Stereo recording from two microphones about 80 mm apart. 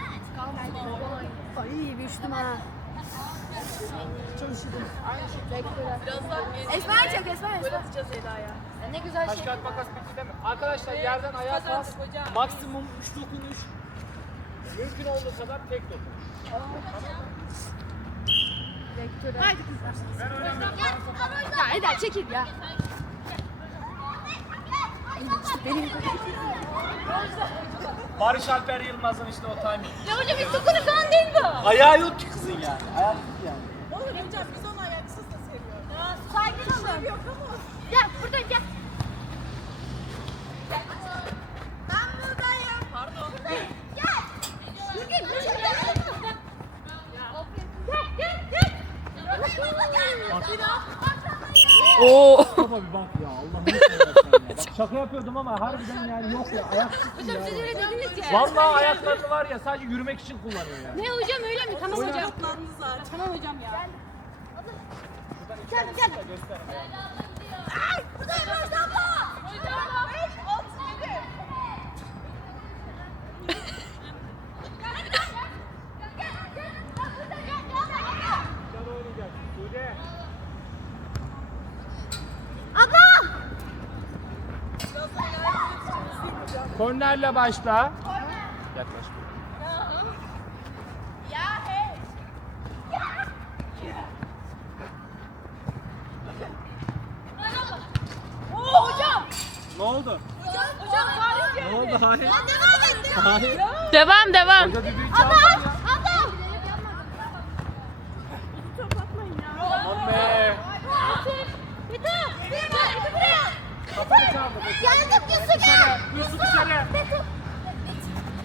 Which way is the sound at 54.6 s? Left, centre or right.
Centre.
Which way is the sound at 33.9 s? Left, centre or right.
Right.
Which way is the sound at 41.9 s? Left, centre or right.
Right.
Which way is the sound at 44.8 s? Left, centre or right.
Left.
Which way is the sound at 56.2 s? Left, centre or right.
Left.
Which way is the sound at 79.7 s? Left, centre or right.
Left.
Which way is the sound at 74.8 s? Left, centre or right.
Centre.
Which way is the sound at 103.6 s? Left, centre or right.
Centre.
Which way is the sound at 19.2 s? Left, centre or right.
Left.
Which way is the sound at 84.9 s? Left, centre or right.
Left.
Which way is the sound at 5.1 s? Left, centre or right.
Right.